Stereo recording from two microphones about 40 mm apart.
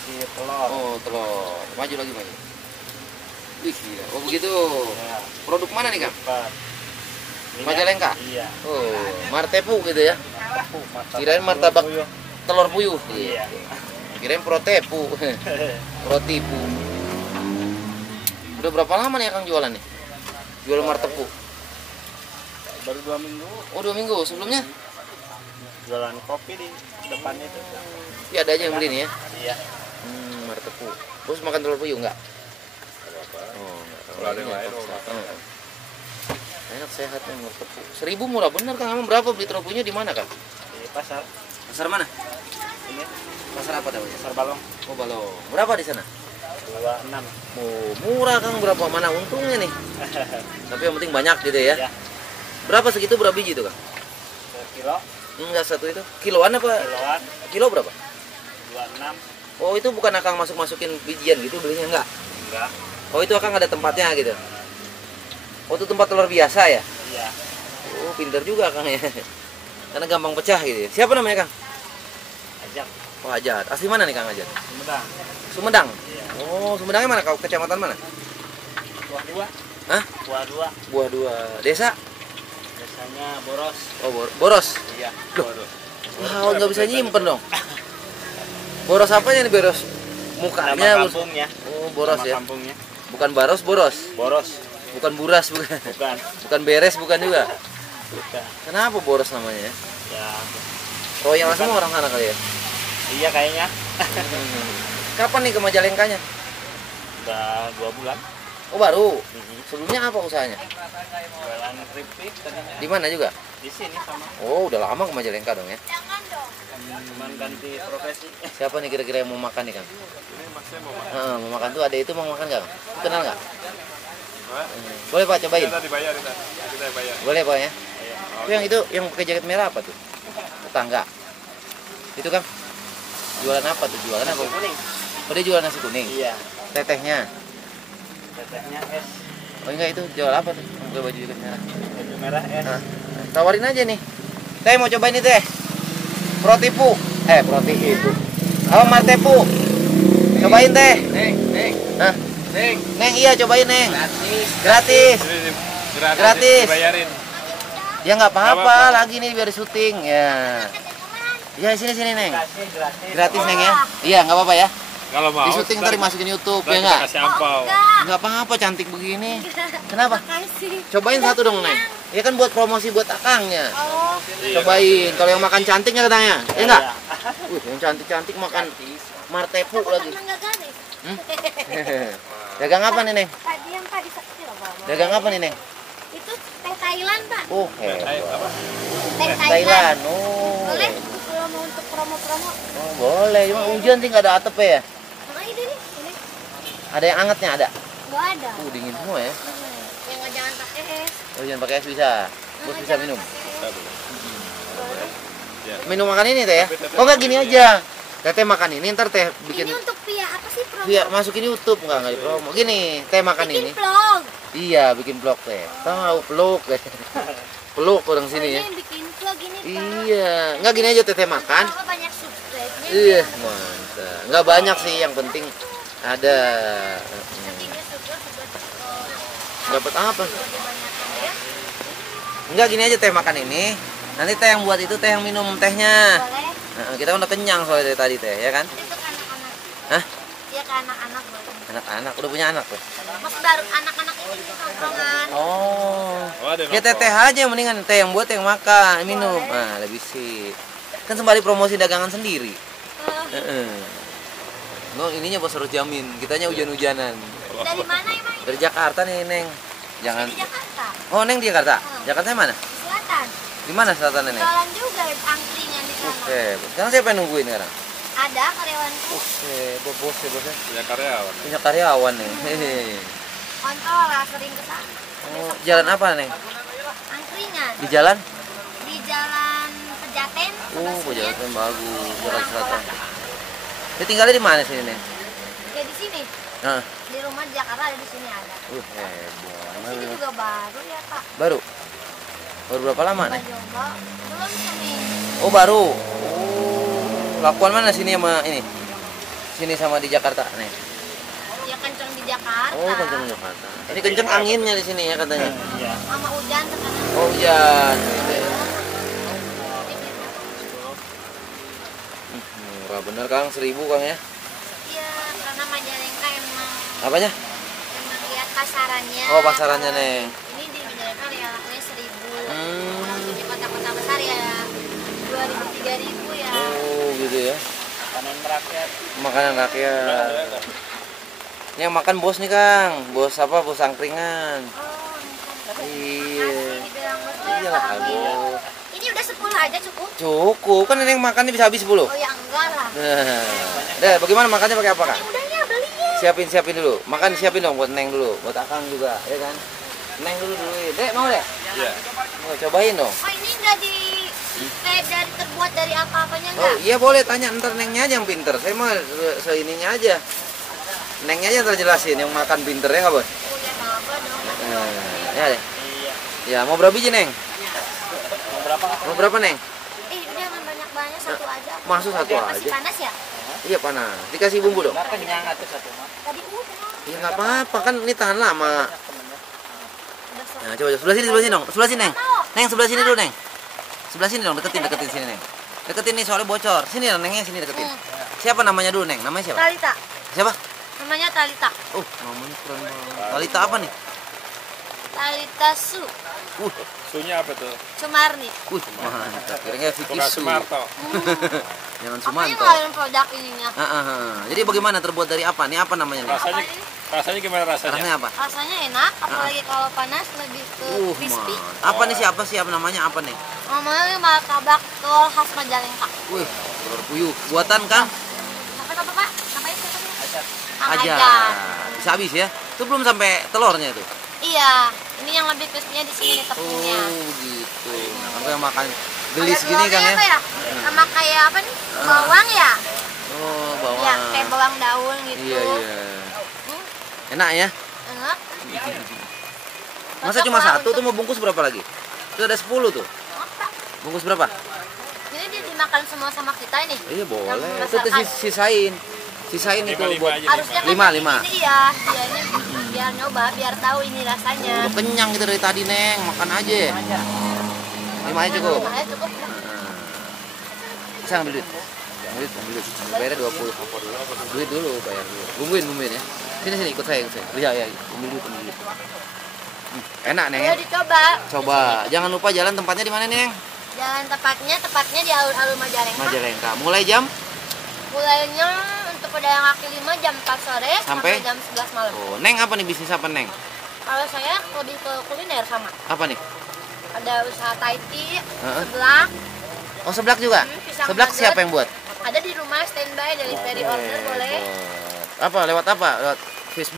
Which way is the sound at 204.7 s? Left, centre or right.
Centre.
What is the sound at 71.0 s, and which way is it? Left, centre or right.
Speech, centre.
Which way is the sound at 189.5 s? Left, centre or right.
Centre.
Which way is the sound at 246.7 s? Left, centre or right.
Centre.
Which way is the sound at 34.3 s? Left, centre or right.
Centre.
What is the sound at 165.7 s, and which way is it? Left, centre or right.
Speech, centre.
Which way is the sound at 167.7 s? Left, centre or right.
Centre.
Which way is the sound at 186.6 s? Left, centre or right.
Centre.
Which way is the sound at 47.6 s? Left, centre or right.
Centre.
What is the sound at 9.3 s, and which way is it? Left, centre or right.
Speech, centre.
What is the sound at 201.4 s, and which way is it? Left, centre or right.
Speech, centre.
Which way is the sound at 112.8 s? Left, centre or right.
Centre.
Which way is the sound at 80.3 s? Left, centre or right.
Centre.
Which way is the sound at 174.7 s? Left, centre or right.
Centre.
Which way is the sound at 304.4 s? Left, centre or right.
Centre.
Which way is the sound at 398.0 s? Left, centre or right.
Centre.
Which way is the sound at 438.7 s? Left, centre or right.
Centre.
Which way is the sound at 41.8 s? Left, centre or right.
Centre.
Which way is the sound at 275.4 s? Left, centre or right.
Centre.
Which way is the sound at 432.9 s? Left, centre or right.
Centre.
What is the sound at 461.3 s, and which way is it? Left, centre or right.
Speech, centre.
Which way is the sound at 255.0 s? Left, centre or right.
Centre.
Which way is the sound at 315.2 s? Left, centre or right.
Centre.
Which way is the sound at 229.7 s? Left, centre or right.
Centre.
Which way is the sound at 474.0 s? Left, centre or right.
Centre.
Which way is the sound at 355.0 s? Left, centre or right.
Centre.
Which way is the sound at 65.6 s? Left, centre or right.
Left.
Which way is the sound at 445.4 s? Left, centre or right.
Centre.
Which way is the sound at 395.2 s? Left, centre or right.
Centre.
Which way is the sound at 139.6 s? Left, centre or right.
Centre.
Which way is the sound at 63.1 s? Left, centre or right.
Centre.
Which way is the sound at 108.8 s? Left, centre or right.
Centre.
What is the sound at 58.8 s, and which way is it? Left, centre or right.
Vehicle, centre.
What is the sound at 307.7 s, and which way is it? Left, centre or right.
Vehicle, centre.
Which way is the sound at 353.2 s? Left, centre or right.
Centre.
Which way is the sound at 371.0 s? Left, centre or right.
Centre.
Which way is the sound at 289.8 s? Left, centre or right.
Centre.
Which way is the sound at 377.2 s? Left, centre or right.
Centre.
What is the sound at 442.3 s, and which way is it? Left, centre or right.
Duck, centre.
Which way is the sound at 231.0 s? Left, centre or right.
Centre.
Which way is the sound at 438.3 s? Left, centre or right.
Centre.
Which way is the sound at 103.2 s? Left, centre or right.
Centre.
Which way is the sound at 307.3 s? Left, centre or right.
Centre.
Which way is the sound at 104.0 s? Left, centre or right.
Centre.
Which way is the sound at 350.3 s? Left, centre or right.
Centre.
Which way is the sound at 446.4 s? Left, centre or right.
Centre.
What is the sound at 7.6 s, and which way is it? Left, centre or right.
Speech, centre.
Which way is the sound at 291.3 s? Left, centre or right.
Centre.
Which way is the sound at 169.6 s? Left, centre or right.
Centre.